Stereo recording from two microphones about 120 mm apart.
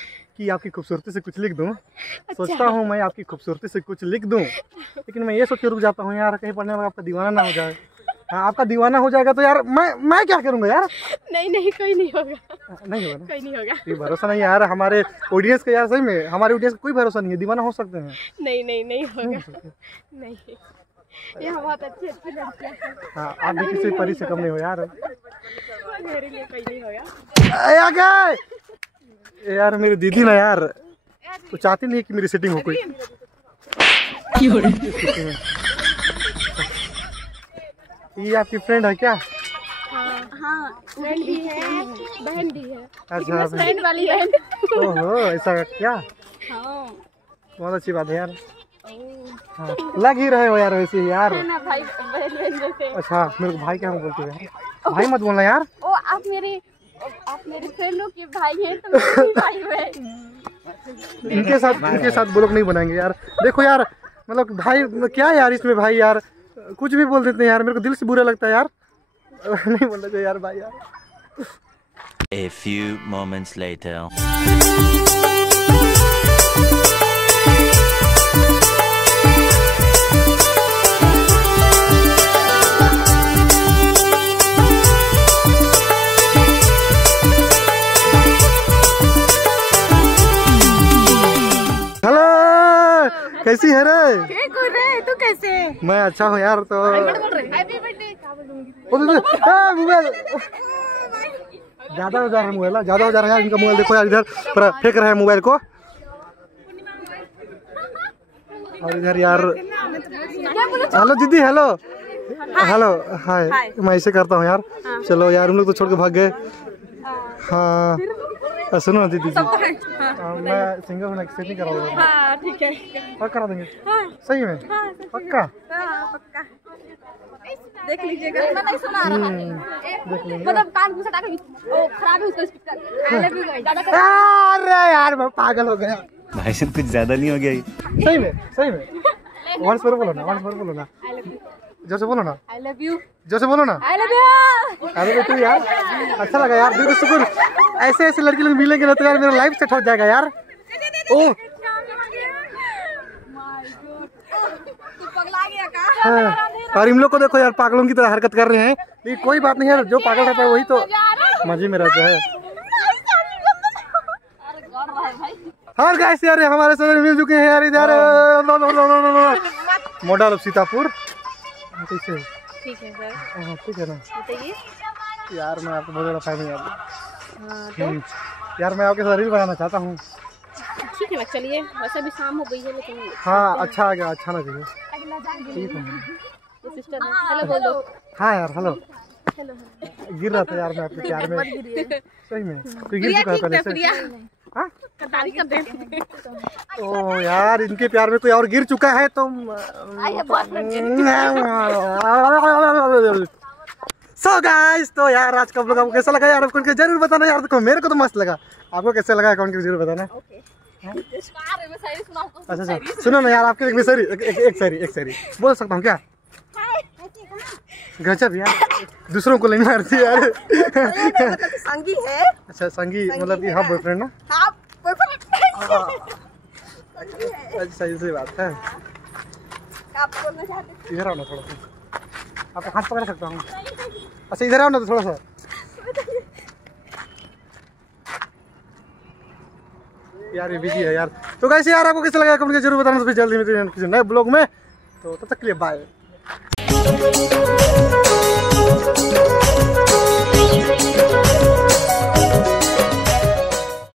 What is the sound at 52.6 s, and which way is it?
Speech, 45° right (ahead or behind).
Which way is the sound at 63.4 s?
5° right (ahead or behind).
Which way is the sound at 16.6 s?
5° left (ahead or behind).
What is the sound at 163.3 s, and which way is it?
Music, 40° right (ahead or behind).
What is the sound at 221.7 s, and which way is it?
Speech, 25° left (ahead or behind).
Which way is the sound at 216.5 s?
65° left (ahead or behind).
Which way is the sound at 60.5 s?
30° right (ahead or behind).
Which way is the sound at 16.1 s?
15° right (ahead or behind).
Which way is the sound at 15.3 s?
5° left (ahead or behind).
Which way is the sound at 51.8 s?
45° right (ahead or behind).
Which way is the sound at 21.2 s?
90° right.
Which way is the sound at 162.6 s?
30° right (ahead or behind).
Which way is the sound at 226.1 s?
20° right (ahead or behind).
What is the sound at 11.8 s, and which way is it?
A woman's voice, 50° right (ahead or behind).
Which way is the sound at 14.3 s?
10° left (ahead or behind).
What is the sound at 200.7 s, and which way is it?
Speech, centre (ahead or behind).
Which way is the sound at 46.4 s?
90° right.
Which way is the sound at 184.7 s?
35° right (ahead or behind).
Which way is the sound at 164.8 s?
15° right (ahead or behind).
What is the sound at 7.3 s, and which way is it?
Speech, 70° right (ahead or behind).